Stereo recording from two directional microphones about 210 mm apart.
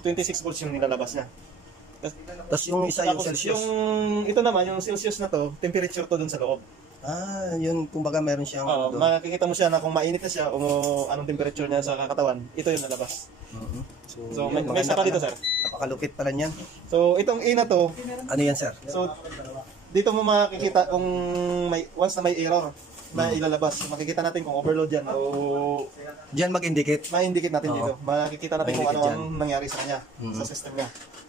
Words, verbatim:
twenty-six volts yung nilalabas niya. Tapos yung isa yung Celsius. Yung, ito naman, yung Celsius na to, temperature to dun sa loob. Ah, yun, kumbaga meron siyang... Oo, makikita mo siya na kung mainit na siya o anong temperature niya sa katawan, ito yung nalabas. Uh-huh. So, so yun, may, may saka dito, sir. Napakalupit pala niyan. So, itong A na to... Ano yan, sir? So, dito mo makikita kung may, once na may error na ilalabas, makikita natin kung overload yan o... Diyan mag-indicate? Ma-indicate natin. Oo. Dito. Makikita natin kung ano ang nangyari sa kanya, mm-hmm. sa system niya.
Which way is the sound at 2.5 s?
10° right (ahead or behind).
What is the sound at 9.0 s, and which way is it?
Speech, 20° right (ahead or behind).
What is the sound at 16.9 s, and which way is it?
Speech, 25° right (ahead or behind).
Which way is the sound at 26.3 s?
Centre (ahead or behind).